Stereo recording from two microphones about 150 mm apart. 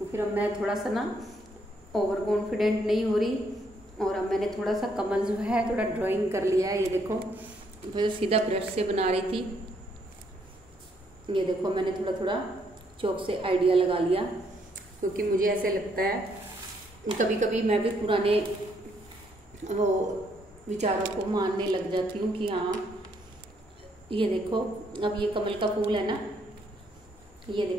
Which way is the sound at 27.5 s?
35° right (ahead or behind).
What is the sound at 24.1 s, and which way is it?
A woman's voice, 35° right (ahead or behind).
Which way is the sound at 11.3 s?
30° right (ahead or behind).